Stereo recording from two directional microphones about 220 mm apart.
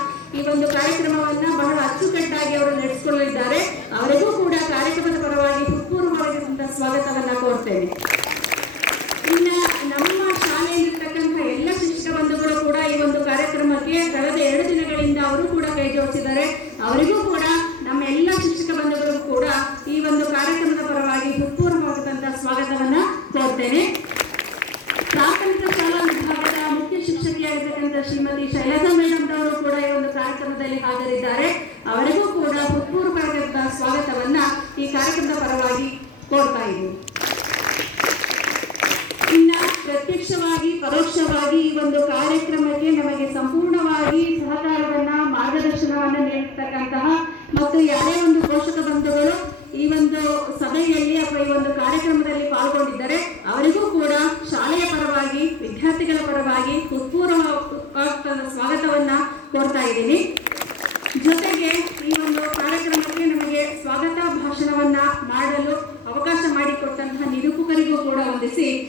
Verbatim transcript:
ಈ ಒಂದು ಕಾರ್ಯಕ್ರಮವನ್ನ ಬಹಳ ಅಚ್ಚುಕಟ್ಟಾಗಿ ಅವರು ನಡೆಸಿಕೊಳ್ಳಲಿದ್ದಾರೆ. ಅವರಿಗೂ ಕೂಡ ಕಾರ್ಯಕ್ರಮದ ಪರವಾಗಿ ಹೃತ್ಪೂರ್ವಕವಾದಂತಹ ಸ್ವಾಗತವನ್ನ ಕೋರ್ತೇನೆ. ಇನ್ನ ನಮ್ಮ ಶಾಲೆಯಲ್ಲಿರ್ತಕ್ಕಂಥ ಎಲ್ಲ ಶಿಕ್ಷಕ ಬಂಧುಗಳು ಕೂಡ ಈ ಒಂದು ಕಾರ್ಯಕ್ರಮಕ್ಕೆ ಕಳೆದ ಎರಡು ದಿನಗಳಿಂದ ಅವರು ಕೂಡ ಕೈ ಜೋಡಿಸಿದ್ದಾರೆ. ಅವರಿಗೂ ಕೂಡ ನಮ್ಮ ಎಲ್ಲ ಶಿಕ್ಷಕ ಬಂಧುಗಳು ಕೂಡ ಈ ಒಂದು ಕಾರ್ಯಕ್ರಮದ ಪರವಾಗಿ ಹೃತ್ಪೂರ್ವಕವಾದಂತಹ ಸ್ವಾಗತವನ್ನ ಕೋರ್ತೇನೆ. ಪ್ರಾಥಮಿಕ ಶಾಲಾ ವಿಭಾಗದ ಮುಖ್ಯ ಶಿಕ್ಷಕಿಯಾಗಿರ್ತಕ್ಕಂಥ ಶ್ರೀಮತಿ ಶೈಲಜಾ ಮೇಡಮ್ ಅವರು ಕೂಡ ಈ ಒಂದು ಕಾರ್ಯಕ್ರಮದಲ್ಲಿ ಹಾಜರಿದ್ದಾರೆ. ಅವರಿಗೂ ಕೂಡ ಹೃತ್ಪೂರ್ವಕವಾದಂತಹ ಸ್ವಾಗತವನ್ನ ಈ ಕಾರ್ಯಕ್ರಮದ ಪರವಾಗಿ ಕೋರ್ತಾ ಇದ್ದೀವಿ. ಇನ್ನ ಪ್ರತ್ಯಕ್ಷವಾಗಿ ಪರೋಕ್ಷವಾಗಿ ಈ ಒಂದು ಕಾರ್ಯಕ್ರಮಕ್ಕೆ ನಮಗೆ ಸಂಪೂರ್ಣವಾಗಿ ಸಹಕಾರವನ್ನ ಮಾರ್ಗದರ್ಶನವನ್ನ ನೀಡತಕ್ಕಂತಹ ಮತ್ತು ಯಾರೇ ಒಂದು ಪೋಷಕ ಬಂಧುಗಳು ಈ ಒಂದು ಸಭೆಯಲ್ಲಿ ಅಥವಾ ಈ ಒಂದು ಕಾರ್ಯಕ್ರಮದಲ್ಲಿ ಪಾಲ್ಗೊಂಡಿದ್ದರೆ ಅವರಿಗೂ ಕೂಡ ಶಾಲೆಯ ಪರವಾಗಿ ವಿದ್ಯಾರ್ಥಿಗಳ ಪರವಾಗಿ ಹೃತ್ಪೂರ್ವಕ ಸ್ವಾಗತವನ್ನ ಕೋರ್ತಾ ಇದ್ದೀನಿ. ಜೊತೆಗೆ ಈ ಒಂದು ಕಾರ್ಯಕ್ರಮಕ್ಕೆ ನಮಗೆ ಸ್ವಾಗತ ಭಾಷಣವನ್ನ ಮಾಡಲು ಅವಕಾಶ ಮಾಡಿಕೊಟ್ಟಂತಹ ನಿರೂಪಕರಿಗೂ ಕೂಡ ವಂದಿಸಿ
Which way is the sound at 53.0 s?
50° left (ahead or behind).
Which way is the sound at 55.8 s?
50° left (ahead or behind).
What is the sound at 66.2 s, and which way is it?
Gargling, 50° left (ahead or behind).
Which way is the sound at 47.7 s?
45° left (ahead or behind).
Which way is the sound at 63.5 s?
50° left (ahead or behind).